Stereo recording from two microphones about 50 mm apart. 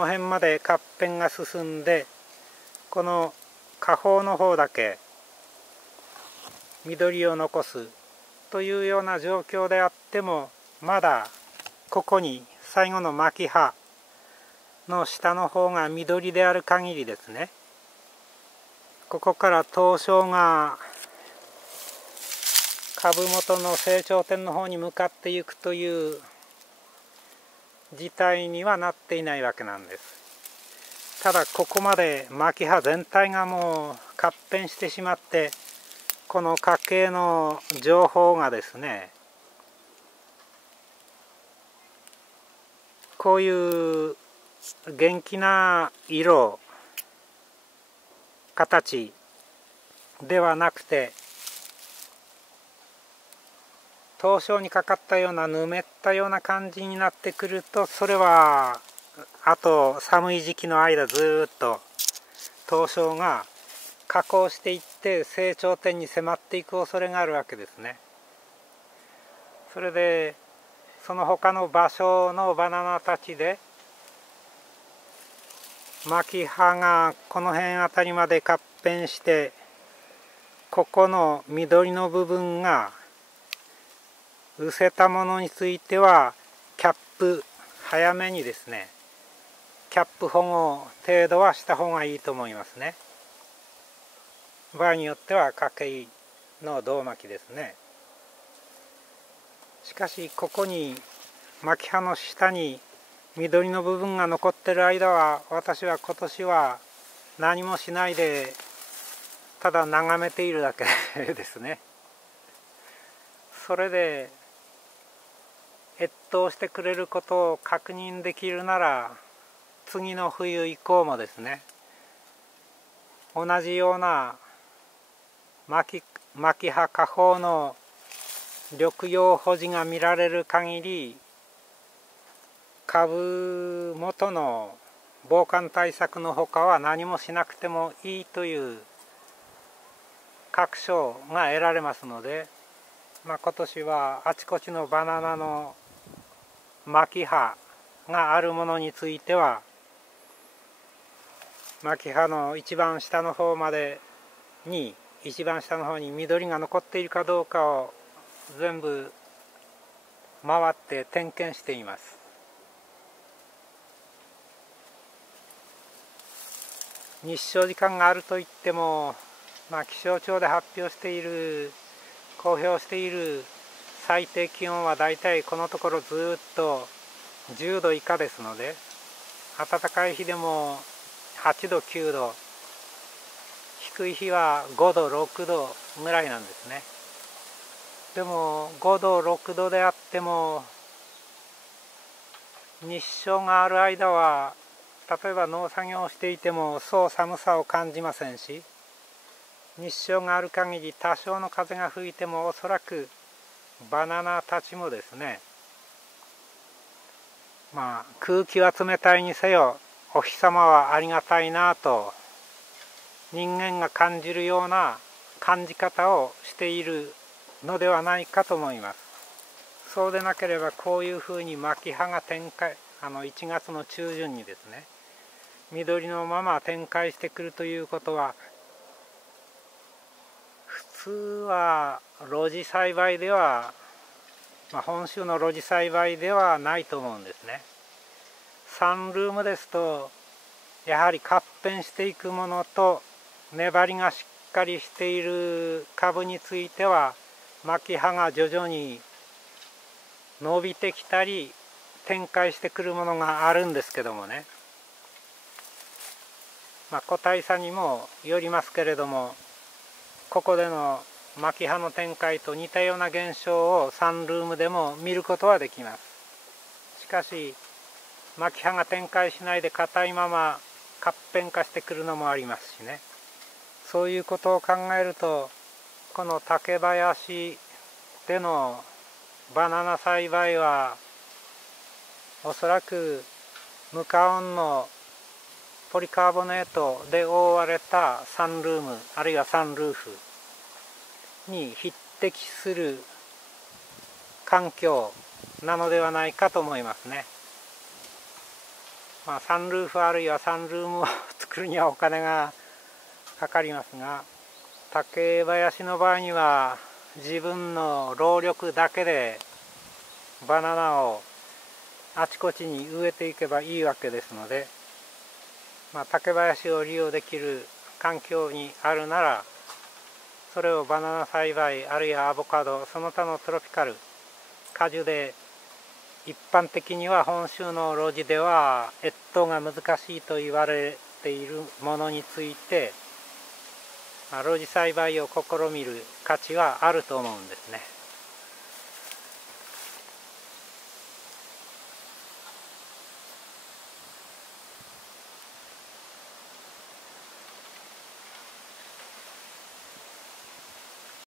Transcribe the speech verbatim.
この辺まで合編が進んで、この下方の方だけ緑を残すというような状況であっても、まだここに最後の巻き葉の下の方が緑である限りですね、ここから東証が株元の成長点の方に向かっていくという事態にはなっていないわけなんです。ただここまで巻き葉全体がもう合編してしまって、この家系の情報がですね、こういう元気な色形ではなくて、東証にかかったようなぬめったような感じになってくると、それはあと寒い時期の間ずっと東証が下降していって成長点に迫っていく恐れがあるわけですね。それでその他の場所のバナナたちで巻き葉がこの辺あたりまで合編して、ここの緑の部分が失せたものについてはキャップ早めにですね、キャップ保護程度はした方がいいと思いますね。場合によっては家系の胴巻きですね。しかしここに巻き葉の下に緑の部分が残ってる間は、私は今年は何もしないでただ眺めているだけですね。それで越冬してくれることを確認できるなら、次の冬以降もですね、同じような巻き、巻き葉下方の緑葉保持が見られる限り、株元の防寒対策のほかは何もしなくてもいいという確証が得られますので、まあ、今年はあちこちのバナナの巻き葉があるものについては、巻き葉の一番下の方までに一番下の方に緑が残っているかどうかを全部回って点検しています。日照時間があるといっても、まあ、気象庁で発表している公表している最低気温はだいたいこのところずっとじゅうど以下ですので、暖かい日でもはちどきゅうど、低い日はごどろくどぐらいなんですね。でもごどろくどであっても 日照がある間は例えば農作業をしていてもそう寒さを感じませんし、日照がある限り多少の風が吹いてもおそらくバナナたちもですね、まあ空気は冷たいにせよお日様はありがたいなと人間が感じるような感じ方をしているのではないかと思います。そうでなければこういうふうに巻き葉が展開、あのいちがつの中旬にですね緑のまま展開してくるということは、普通は露地栽培では、まあ、本州の露地栽培ではないと思うんですね。サンルームですとやはり活変していくものと粘りがしっかりしている株については巻き葉が徐々に伸びてきたり展開してくるものがあるんですけどもね、まあ、個体差にもよりますけれども、ここでの巻き葉の展開と似たような現象をサンルームでも見ることはできます。しかし巻き葉が展開しないで硬いまま活変化してくるのもありますしね、そういうことを考えるとこの竹林でのバナナ栽培はおそらく無加温のポリカーボネートで覆われたサンルームあるいはサンルーフに匹敵する環境なのではないかと思いますね。まあ、サンルーフあるいはサンルームを作るにはお金がかかりますが、竹林の場合には自分の労力だけでバナナをあちこちに植えていけばいいわけですので、まあ、竹林を利用できる環境にあるならそれをバナナ栽培あるいはアボカドその他のトロピカル果樹で一般的には本州の露地では越冬が難しいと言われているものについて、まあ、露地栽培を試みる価値はあると思うんですね。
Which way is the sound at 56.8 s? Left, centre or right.
Centre.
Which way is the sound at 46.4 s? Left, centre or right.
Centre.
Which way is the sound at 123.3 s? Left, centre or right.
Centre.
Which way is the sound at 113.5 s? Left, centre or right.
Left.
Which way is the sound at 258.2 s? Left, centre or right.
Left.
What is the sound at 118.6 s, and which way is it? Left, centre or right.
Speech, centre.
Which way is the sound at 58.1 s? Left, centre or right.
Centre.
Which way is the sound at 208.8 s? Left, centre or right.
Left.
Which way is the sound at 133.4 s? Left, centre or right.
Left.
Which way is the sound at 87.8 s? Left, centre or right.
Centre.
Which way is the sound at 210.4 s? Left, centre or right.
Centre.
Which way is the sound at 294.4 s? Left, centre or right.
Centre.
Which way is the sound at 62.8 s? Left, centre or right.
Centre.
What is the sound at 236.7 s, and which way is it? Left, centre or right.
Speech, left.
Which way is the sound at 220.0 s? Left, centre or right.
Centre.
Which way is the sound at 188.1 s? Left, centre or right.
Left.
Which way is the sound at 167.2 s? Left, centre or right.
Left.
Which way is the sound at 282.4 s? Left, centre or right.
Centre.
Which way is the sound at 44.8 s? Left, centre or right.
Left.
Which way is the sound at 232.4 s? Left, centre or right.
Left.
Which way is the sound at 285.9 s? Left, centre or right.
Centre.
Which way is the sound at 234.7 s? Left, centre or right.
Centre.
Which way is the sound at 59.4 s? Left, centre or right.
Centre.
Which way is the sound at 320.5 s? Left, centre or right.
Left.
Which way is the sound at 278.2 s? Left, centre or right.
Centre.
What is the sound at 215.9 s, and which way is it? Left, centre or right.
Speech, centre.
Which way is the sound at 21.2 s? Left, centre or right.
Centre.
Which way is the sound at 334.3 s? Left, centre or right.
Centre.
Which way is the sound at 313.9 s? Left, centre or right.
Left.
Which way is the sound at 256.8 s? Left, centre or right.
Centre.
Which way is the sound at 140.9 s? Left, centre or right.
Centre.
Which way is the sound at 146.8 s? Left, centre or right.
Left.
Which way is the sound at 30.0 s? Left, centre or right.
Centre.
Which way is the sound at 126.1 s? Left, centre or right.
Centre.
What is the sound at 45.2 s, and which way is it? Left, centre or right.
Speech, centre.